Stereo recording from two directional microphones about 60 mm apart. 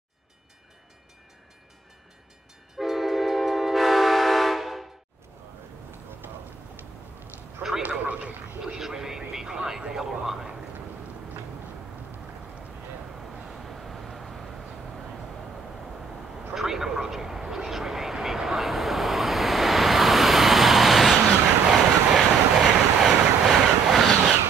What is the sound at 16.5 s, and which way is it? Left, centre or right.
Vehicle, centre.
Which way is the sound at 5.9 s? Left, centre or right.
Right.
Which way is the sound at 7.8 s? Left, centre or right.
Right.